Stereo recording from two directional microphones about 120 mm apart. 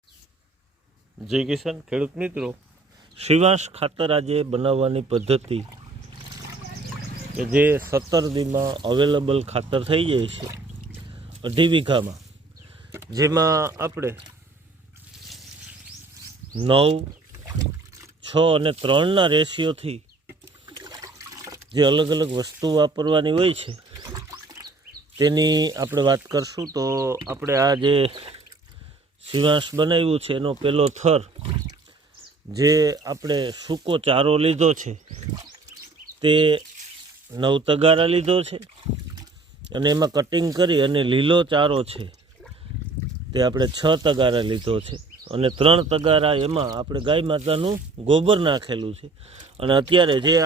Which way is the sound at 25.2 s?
35° right (ahead or behind).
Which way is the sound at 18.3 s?
45° right (ahead or behind).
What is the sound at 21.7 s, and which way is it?
Speech, 40° right (ahead or behind).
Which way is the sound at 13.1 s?
30° right (ahead or behind).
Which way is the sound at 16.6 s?
50° right (ahead or behind).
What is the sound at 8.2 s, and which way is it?
Speech, 35° right (ahead or behind).